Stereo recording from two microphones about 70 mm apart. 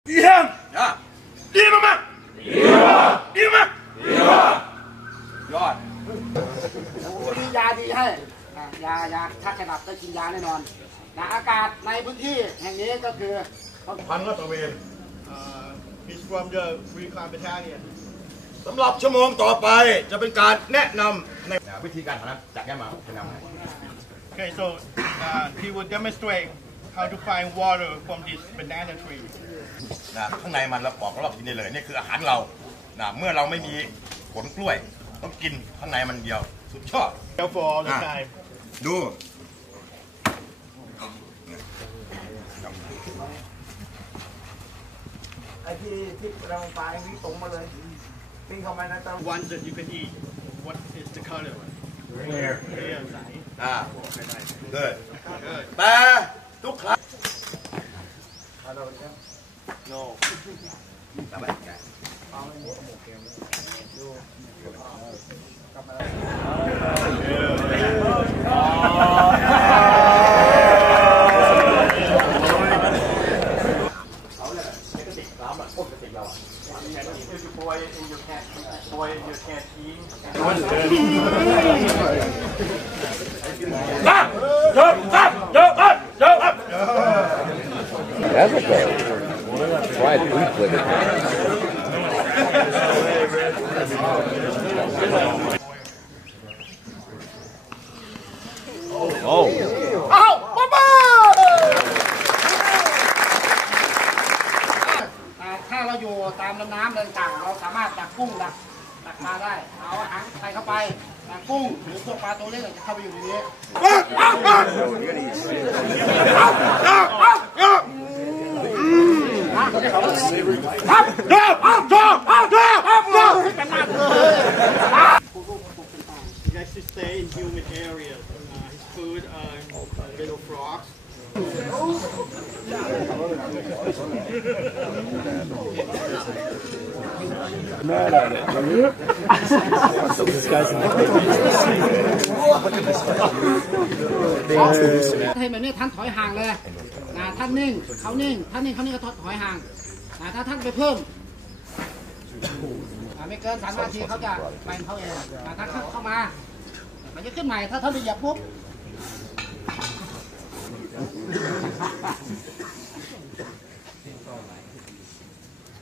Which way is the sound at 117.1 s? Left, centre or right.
Centre.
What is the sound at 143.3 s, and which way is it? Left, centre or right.
Speech, right.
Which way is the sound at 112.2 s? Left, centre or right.
Centre.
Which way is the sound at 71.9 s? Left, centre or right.
Centre.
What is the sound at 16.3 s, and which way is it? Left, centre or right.
A man's voice, centre.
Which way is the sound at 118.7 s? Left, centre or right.
Centre.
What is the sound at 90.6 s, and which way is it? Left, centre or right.
Chatter, centre.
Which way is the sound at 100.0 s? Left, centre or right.
Centre.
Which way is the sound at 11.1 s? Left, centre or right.
Left.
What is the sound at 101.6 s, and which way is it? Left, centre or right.
Applause, right.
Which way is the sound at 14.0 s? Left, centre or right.
Centre.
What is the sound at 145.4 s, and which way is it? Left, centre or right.
Speech, centre.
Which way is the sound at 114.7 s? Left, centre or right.
Left.